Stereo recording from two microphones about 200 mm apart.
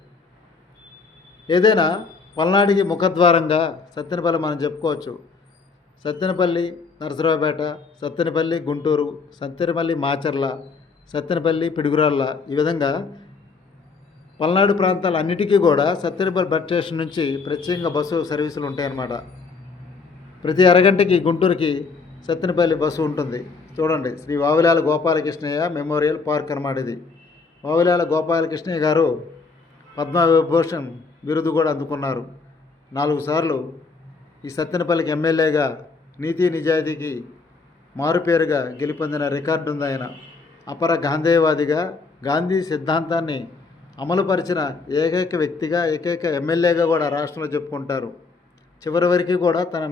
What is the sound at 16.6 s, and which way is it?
A man's voice, 25° left (ahead or behind).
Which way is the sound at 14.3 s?
25° left (ahead or behind).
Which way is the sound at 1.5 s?
20° left (ahead or behind).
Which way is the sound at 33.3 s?
15° left (ahead or behind).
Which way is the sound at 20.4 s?
25° left (ahead or behind).